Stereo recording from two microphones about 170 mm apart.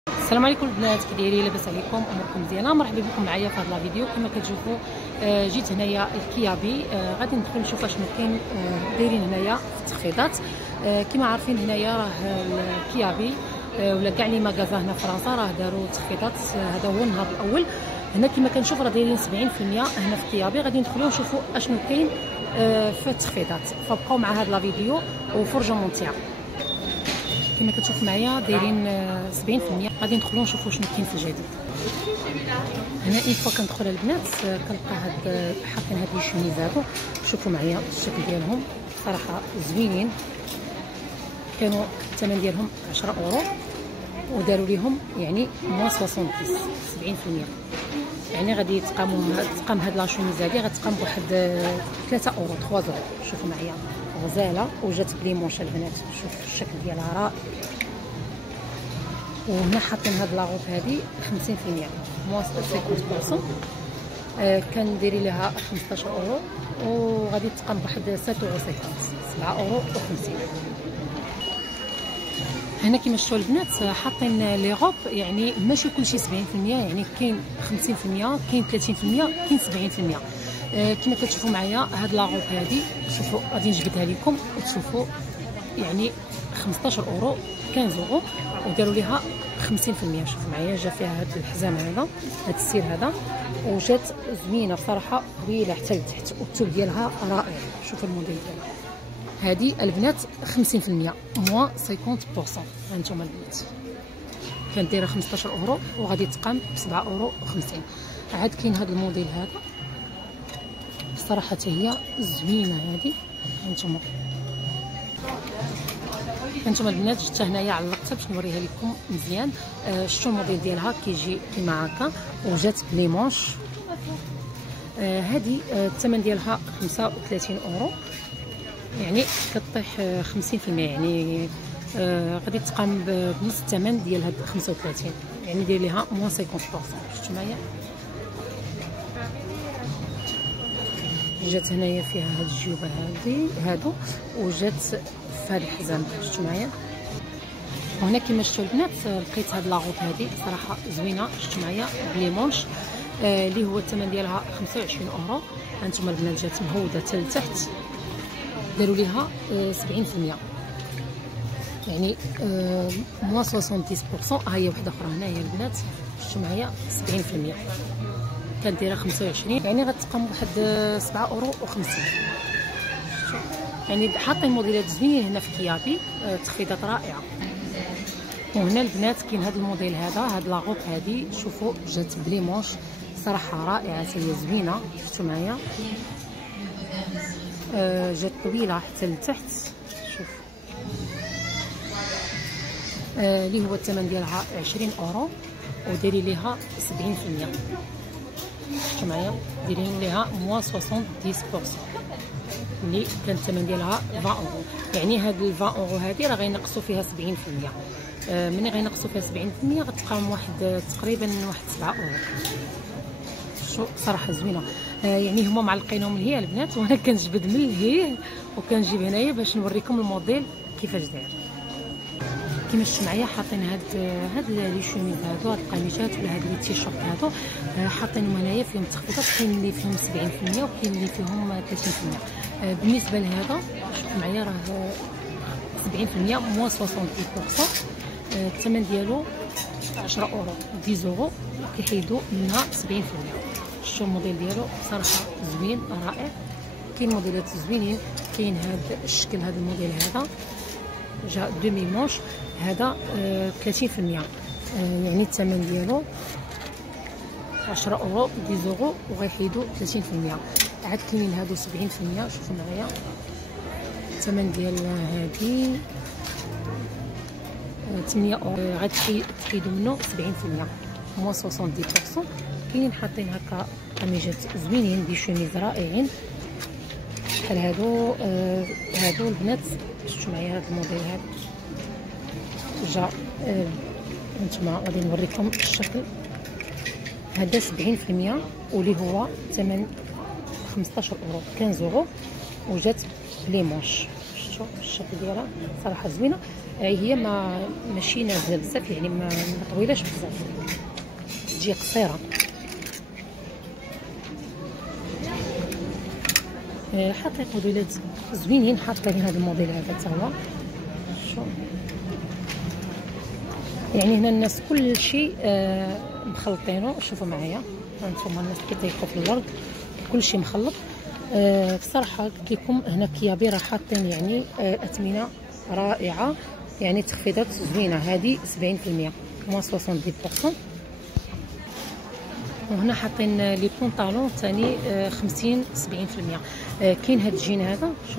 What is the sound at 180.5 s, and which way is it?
Speech, 15° left (ahead or behind).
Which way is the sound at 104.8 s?
15° left (ahead or behind).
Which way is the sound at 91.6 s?
10° left (ahead or behind).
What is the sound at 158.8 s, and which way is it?
A woman's voice, 30° left (ahead or behind).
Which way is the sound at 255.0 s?
20° left (ahead or behind).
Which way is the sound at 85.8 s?
10° left (ahead or behind).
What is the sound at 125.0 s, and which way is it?
A woman's voice, 10° left (ahead or behind).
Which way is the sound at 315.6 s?
15° left (ahead or behind).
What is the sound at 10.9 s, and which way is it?
Speech, 10° left (ahead or behind).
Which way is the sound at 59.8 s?
15° left (ahead or behind).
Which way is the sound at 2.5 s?
5° left (ahead or behind).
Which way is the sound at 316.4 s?
15° left (ahead or behind).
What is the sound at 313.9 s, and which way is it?
A woman's voice, 15° left (ahead or behind).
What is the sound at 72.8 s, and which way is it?
Speech, 5° left (ahead or behind).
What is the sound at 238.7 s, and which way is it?
Speech, 5° left (ahead or behind).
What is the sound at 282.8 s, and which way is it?
Speech, 15° left (ahead or behind).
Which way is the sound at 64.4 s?
10° left (ahead or behind).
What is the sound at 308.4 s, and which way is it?
Speech, 25° left (ahead or behind).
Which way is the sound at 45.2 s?
10° left (ahead or behind).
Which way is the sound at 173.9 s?
10° left (ahead or behind).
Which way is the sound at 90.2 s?
10° left (ahead or behind).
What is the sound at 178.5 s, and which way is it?
Speech, 10° left (ahead or behind).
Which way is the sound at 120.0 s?
10° left (ahead or behind).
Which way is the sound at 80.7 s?
15° left (ahead or behind).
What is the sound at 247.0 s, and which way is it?
Speech, 15° left (ahead or behind).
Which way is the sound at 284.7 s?
20° left (ahead or behind).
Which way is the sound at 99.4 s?
20° left (ahead or behind).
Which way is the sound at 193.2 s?
20° left (ahead or behind).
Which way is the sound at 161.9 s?
20° left (ahead or behind).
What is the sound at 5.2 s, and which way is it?
Speech, 10° left (ahead or behind).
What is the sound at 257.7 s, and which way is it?
Speech, 10° left (ahead or behind).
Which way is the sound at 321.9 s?
35° left (ahead or behind).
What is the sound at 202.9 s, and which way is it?
Speech, 10° left (ahead or behind).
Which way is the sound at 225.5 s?
10° left (ahead or behind).